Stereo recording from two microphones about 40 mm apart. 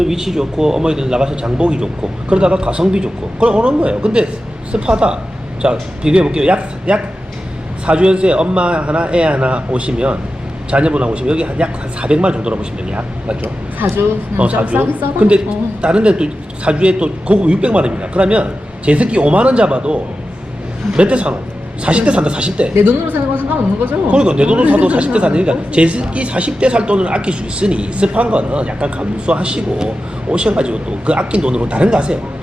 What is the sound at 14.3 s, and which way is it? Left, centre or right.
Speech, right.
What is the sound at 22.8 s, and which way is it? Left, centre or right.
A woman's voice, right.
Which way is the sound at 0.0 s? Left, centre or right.
Centre.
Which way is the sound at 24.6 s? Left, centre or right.
Right.